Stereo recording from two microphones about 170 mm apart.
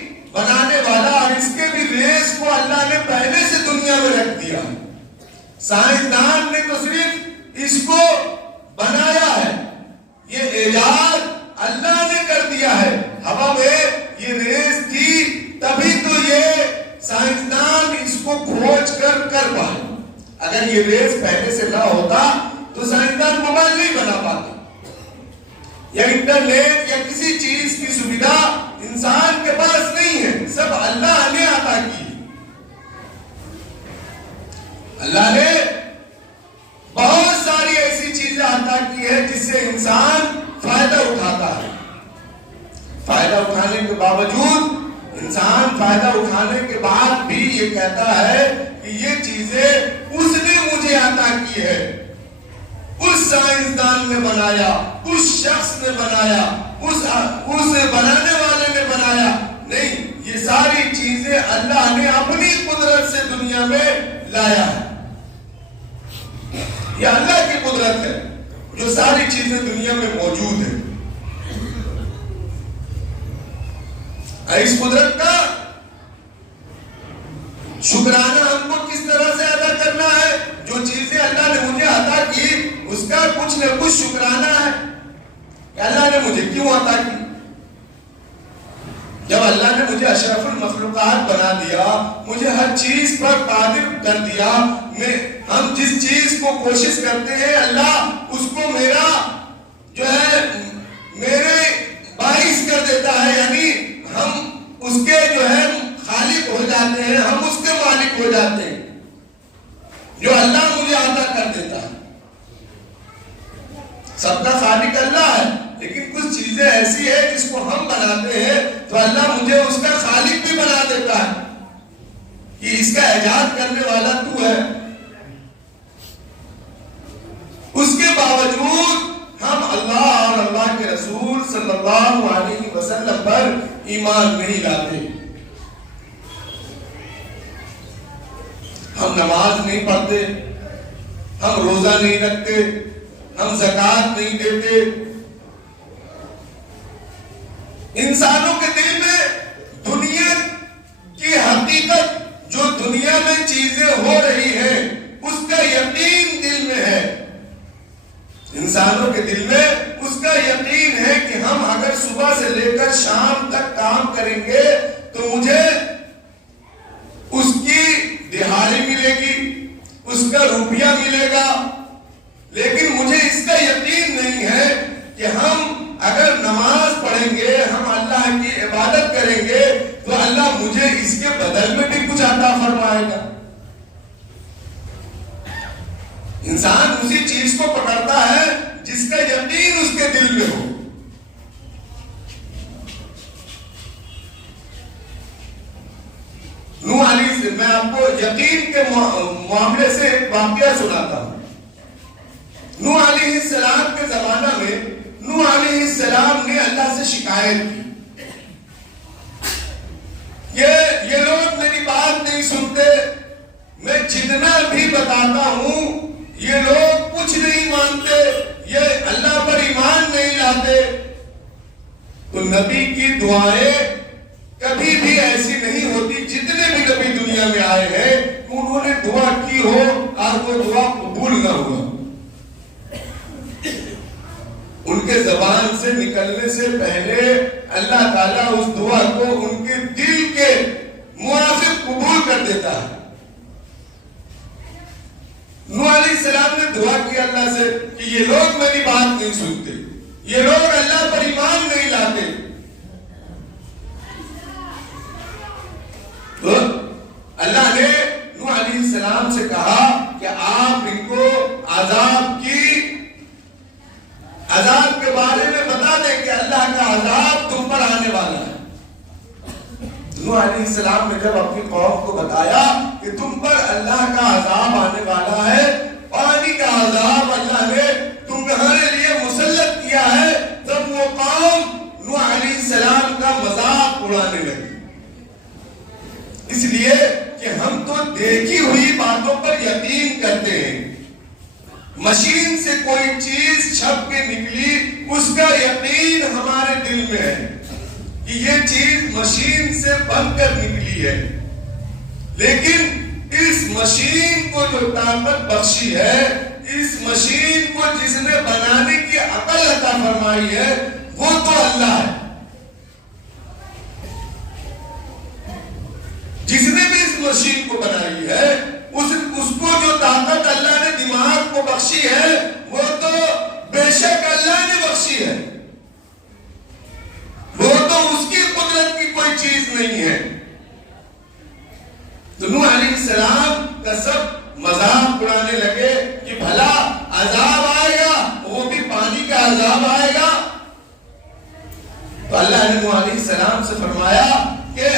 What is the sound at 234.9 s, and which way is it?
A man's voice, 55° right (ahead or behind).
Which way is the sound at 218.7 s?
55° right (ahead or behind).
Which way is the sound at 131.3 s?
60° right (ahead or behind).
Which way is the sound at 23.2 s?
55° right (ahead or behind).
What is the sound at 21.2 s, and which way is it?
Speech, 55° right (ahead or behind).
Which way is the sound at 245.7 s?
55° right (ahead or behind).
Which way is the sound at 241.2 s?
55° right (ahead or behind).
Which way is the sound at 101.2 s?
60° right (ahead or behind).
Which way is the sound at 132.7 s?
55° right (ahead or behind).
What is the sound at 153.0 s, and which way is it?
Music, 55° right (ahead or behind).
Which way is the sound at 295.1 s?
55° right (ahead or behind).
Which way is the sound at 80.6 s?
60° right (ahead or behind).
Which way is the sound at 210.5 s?
55° right (ahead or behind).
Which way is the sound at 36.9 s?
55° right (ahead or behind).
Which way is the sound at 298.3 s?
55° right (ahead or behind).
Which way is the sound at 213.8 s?
55° right (ahead or behind).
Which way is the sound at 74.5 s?
60° right (ahead or behind).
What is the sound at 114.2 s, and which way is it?
Speech, 60° right (ahead or behind).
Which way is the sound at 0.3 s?
55° right (ahead or behind).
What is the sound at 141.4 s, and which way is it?
A man's voice, 60° right (ahead or behind).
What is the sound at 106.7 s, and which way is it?
Speech, 55° right (ahead or behind).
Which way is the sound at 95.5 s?
55° right (ahead or behind).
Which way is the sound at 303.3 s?
55° right (ahead or behind).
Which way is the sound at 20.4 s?
55° right (ahead or behind).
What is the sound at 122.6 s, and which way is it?
Speech, 60° right (ahead or behind).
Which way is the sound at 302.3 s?
55° right (ahead or behind).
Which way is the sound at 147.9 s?
55° right (ahead or behind).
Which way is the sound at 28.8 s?
55° right (ahead or behind).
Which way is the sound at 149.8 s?
55° right (ahead or behind).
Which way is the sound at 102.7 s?
55° right (ahead or behind).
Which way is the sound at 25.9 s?
55° right (ahead or behind).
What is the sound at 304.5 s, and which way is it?
A man's voice, 55° right (ahead or behind).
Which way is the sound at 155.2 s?
55° right (ahead or behind).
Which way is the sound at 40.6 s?
55° right (ahead or behind).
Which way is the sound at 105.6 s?
60° right (ahead or behind).